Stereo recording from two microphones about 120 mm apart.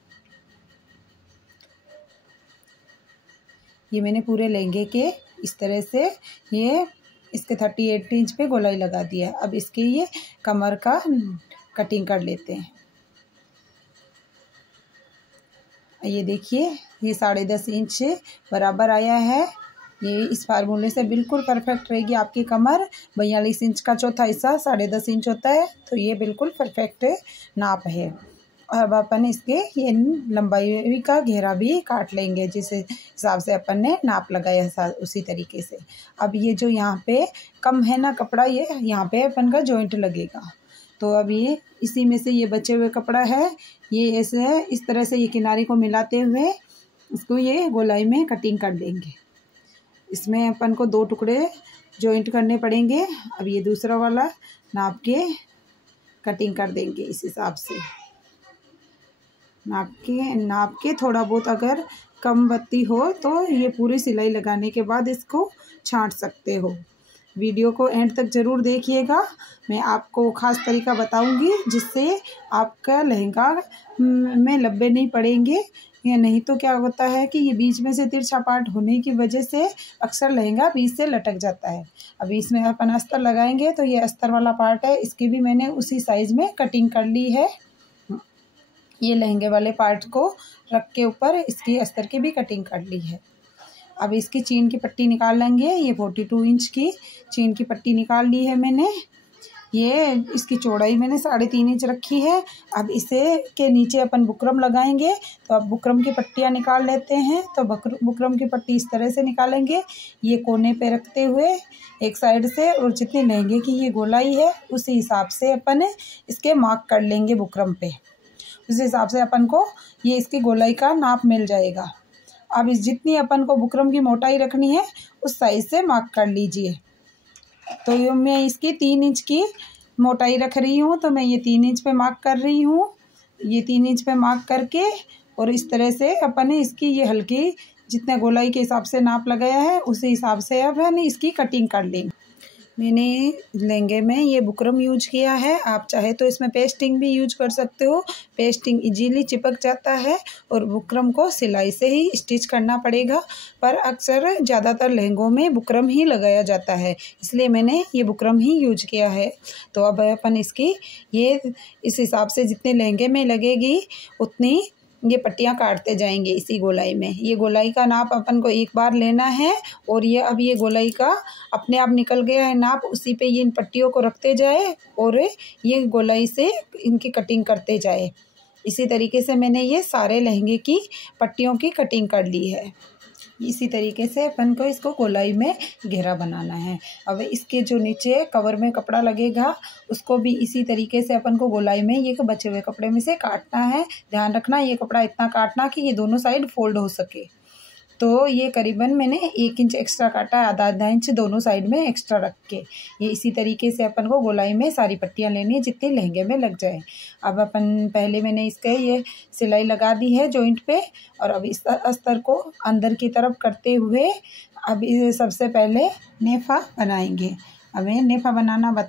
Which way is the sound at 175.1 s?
45° left (ahead or behind).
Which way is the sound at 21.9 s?
30° left (ahead or behind).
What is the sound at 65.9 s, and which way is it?
Speech, 25° left (ahead or behind).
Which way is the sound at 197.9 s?
25° left (ahead or behind).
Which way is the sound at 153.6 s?
65° left (ahead or behind).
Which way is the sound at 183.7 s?
35° left (ahead or behind).